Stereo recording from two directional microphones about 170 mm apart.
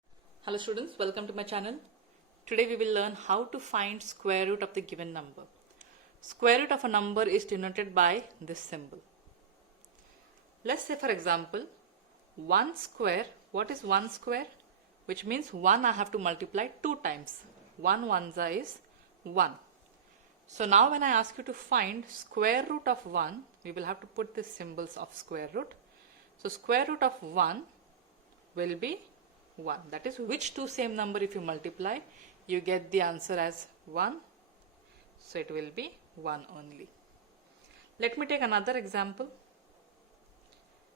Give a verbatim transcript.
Hello students, welcome to my channel. Today we will learn how to find square root of the given number. Square root of a number is denoted by this symbol. Let's say for example, one square. What is one square? Which means one I have to multiply two times. one ones is one. So now when I ask you to find square root of one, we will have to put the symbols of square root. So square root of one will be one. That is, which two same number if you multiply, you get the answer as one. So it will be one only. Let me take another example.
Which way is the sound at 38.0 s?
75° right (ahead or behind).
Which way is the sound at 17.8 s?
60° right (ahead or behind).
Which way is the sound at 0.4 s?
30° right (ahead or behind).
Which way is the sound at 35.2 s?
70° right (ahead or behind).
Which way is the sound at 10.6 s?
60° right (ahead or behind).